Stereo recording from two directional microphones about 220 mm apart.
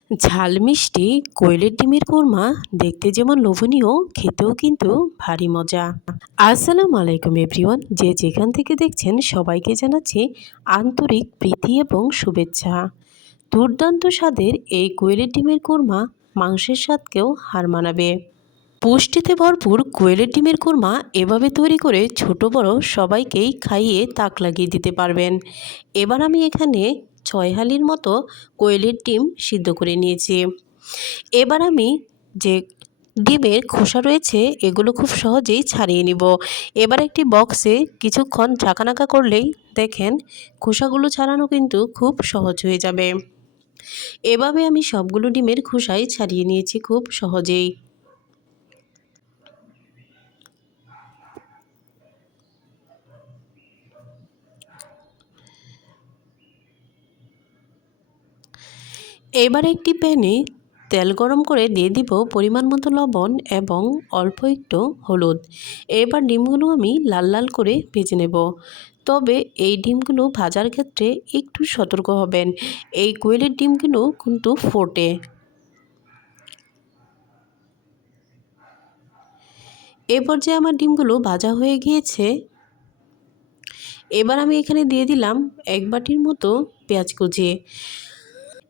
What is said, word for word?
ঝাল মিষ্টি কোয়েলের ডিমের কোরমা দেখতে যেমন লোভনীয়, খেতেও কিন্তু ভারী মজা। আসসালামু আলাইকুম এভরিওয়ান, যে যেখান থেকে দেখছেন সবাইকে জানাচ্ছি আন্তরিক প্রীতি এবং শুভেচ্ছা। দুর্দান্ত স্বাদের এই কোয়েলের ডিমের কোরমা মাংসের স্বাদকেও হার মানাবে। পুষ্টিতে ভরপুর কোয়েলের ডিমের কোরমা এভাবে তৈরি করে ছোট বড় সবাইকেই খাইয়ে তাক লাগিয়ে দিতে পারবেন। এবার আমি এখানে ছয় হালির মতো কোয়েলের ডিম সিদ্ধ করে নিয়েছি। এবার আমি যে ডিমের খোসা রয়েছে এগুলো খুব সহজেই ছাড়িয়ে নিব। এবার একটি বক্সে কিছুক্ষণ ঝাঁকানাকা করলেই দেখেন খোসাগুলো ছাড়ানো কিন্তু খুব সহজ হয়ে যাবে। এভাবে আমি সবগুলো ডিমের খোসাই ছাড়িয়ে নিয়েছি খুব সহজেই। এবার একটি প্যানে তেল গরম করে দিয়ে দিব পরিমাণ মতো লবণ এবং অল্প একটু হলুদ। এবার ডিমগুলো আমি লাল লাল করে ভেজে নেব। তবে এই ডিমগুলো ভাজার ক্ষেত্রে একটু সতর্ক হবেন, এই কোয়েলের ডিমগুলো কিন্তু ফোটে। এরপর যে আমার ডিমগুলো ভাজা হয়ে গিয়েছে, এবার আমি এখানে দিয়ে দিলাম এক বাটির মতো পেঁয়াজ কুচি।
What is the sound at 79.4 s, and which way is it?
Speech, 40° left (ahead or behind).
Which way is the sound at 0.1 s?
50° left (ahead or behind).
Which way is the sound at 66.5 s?
35° left (ahead or behind).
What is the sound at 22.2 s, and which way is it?
A woman's voice, 45° left (ahead or behind).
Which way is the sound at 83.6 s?
40° left (ahead or behind).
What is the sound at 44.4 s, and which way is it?
Speech, 40° left (ahead or behind).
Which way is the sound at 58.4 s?
40° left (ahead or behind).